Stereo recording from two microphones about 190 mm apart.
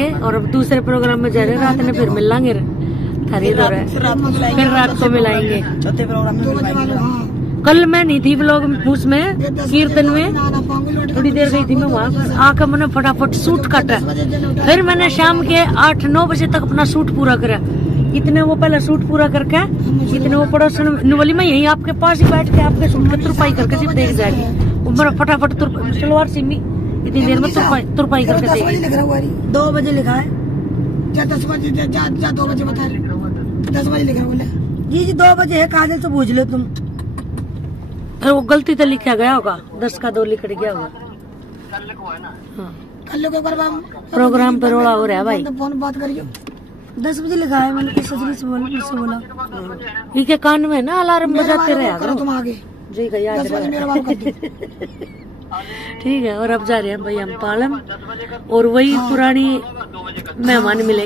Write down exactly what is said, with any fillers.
और अब दूसरे प्रोग्राम में जा रहे हैं, रात में फिर मिल लेंगे खरीदार, फिर रात को मिलाएंगे चौथे प्रोग्राम में। कल मैं नहीं थी ब्लॉग उसमें कीर्तन में, थोड़ी देर गई थी मैं वहाँ, आकर मैंने फटाफट सूट काटा, फिर मैंने शाम के आठ नौ बजे तक अपना सूट पूरा करा। इतने वो पहले सूट पूरा करके इतने वो पड़ोसन बोली मैं यही आपके पास ही बैठ के आपके सूट की तुरपाई करके सिर्फ देख जाएगी, वो मेरा फटाफट सलवार सिमी इतनी देर में तुरपाई तुरपाई करके देगी। दो बजे लिखा है, क्या दस बजे जा, जा दो बजे बता रहे, दस बजे लिखा बोले जी जी दो बजे है, काजल से पूछ लो तुम। अरे वो गलती तो लिखा गया होगा, दस का दो लिख गया होगा। हाँ कल के प्रोग्राम पे रोड़ा हो रहा है भाई, फोन बात करियो। दस बजे लिखा है, मैंने तो सजरी से बोला, मुझसे बोला ठीक है, कान में ना अलार्म बजाते रहे तुम आगे जी का याद ठीक है। और अब जा रहे हैं भाई हम पालम, और वही पुरानी मेहमान मिले।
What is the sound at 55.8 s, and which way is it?
A woman's voice, 5° right (ahead or behind).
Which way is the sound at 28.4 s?
55° left (ahead or behind).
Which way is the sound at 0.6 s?
5° left (ahead or behind).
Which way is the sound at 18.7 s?
10° left (ahead or behind).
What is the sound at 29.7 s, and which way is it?
Speech, 55° right (ahead or behind).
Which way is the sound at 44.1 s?
10° right (ahead or behind).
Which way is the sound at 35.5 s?
35° right (ahead or behind).